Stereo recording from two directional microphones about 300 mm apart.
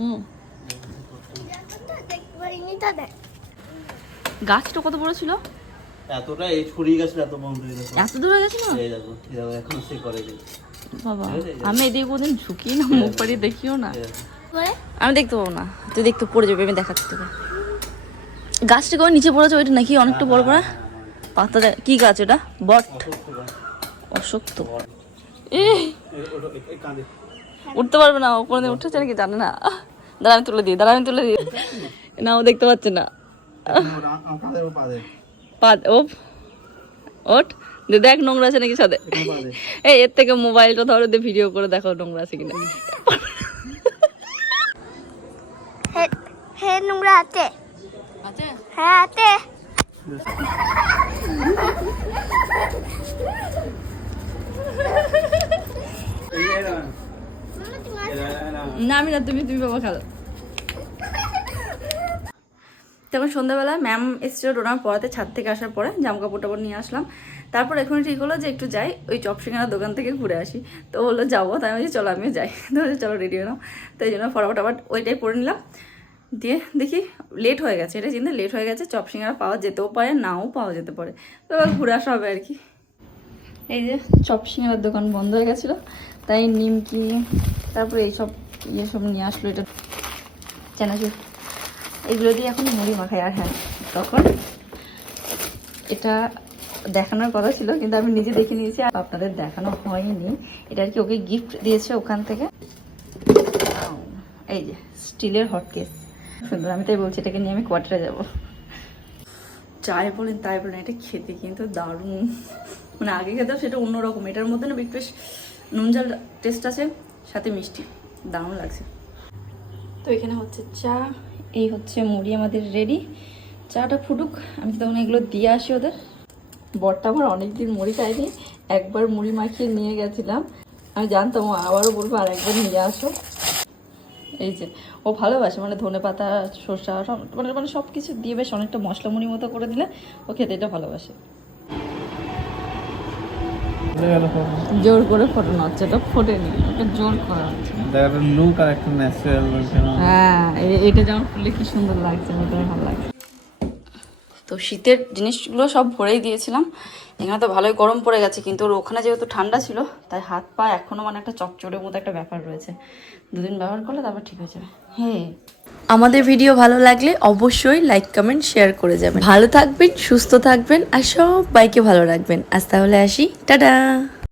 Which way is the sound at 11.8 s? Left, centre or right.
Centre.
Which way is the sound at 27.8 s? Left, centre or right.
Centre.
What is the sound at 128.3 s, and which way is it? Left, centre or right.
A woman's voice, centre.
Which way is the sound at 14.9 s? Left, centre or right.
Centre.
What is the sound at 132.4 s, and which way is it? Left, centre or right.
Speech, centre.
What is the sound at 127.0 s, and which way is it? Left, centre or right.
A woman's voice, centre.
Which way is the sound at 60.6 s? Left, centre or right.
Centre.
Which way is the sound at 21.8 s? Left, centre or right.
Right.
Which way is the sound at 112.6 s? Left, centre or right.
Centre.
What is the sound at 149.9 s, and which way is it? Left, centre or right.
Speech, centre.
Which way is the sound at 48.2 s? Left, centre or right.
Left.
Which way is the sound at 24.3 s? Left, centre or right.
Right.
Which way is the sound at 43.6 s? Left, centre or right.
Centre.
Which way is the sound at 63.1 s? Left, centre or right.
Centre.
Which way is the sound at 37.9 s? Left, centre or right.
Centre.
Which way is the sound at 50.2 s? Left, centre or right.
Centre.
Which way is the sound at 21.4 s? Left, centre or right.
Right.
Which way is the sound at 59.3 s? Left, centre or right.
Centre.